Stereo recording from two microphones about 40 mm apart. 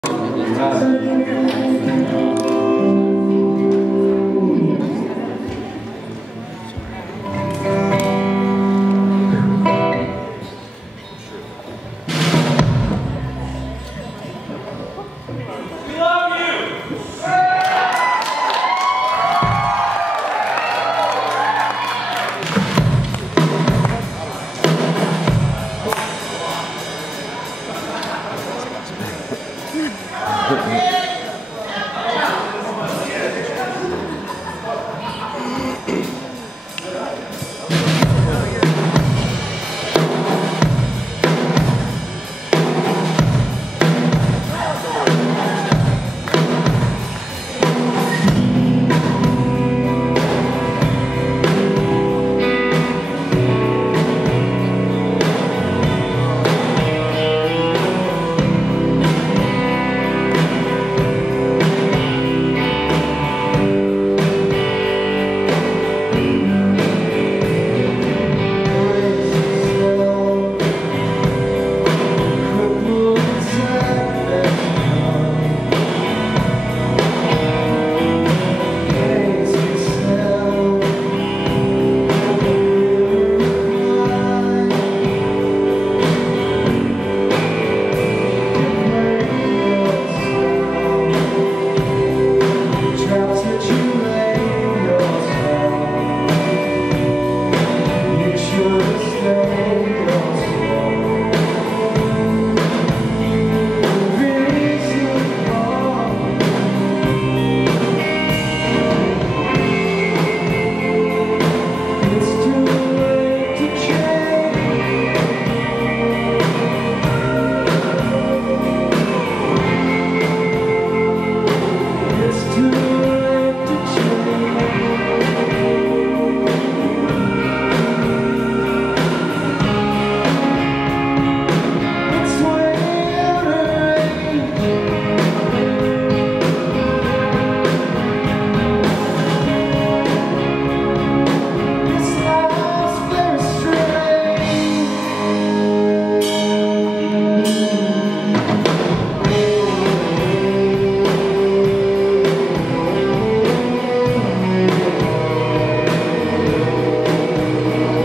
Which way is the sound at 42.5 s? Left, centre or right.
Centre.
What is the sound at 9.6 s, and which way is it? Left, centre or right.
Music, centre.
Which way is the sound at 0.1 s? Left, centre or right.
Centre.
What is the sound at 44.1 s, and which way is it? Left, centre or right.
Music, centre.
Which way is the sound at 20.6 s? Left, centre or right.
Centre.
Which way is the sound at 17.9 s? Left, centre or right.
Centre.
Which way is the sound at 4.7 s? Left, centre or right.
Centre.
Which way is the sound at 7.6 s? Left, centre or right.
Right.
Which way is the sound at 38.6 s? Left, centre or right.
Centre.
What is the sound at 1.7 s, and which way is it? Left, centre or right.
Music, centre.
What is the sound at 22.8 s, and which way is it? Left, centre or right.
Music, right.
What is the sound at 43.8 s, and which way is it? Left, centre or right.
Drum, right.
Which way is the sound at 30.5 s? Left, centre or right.
Centre.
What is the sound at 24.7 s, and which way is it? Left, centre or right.
Music, centre.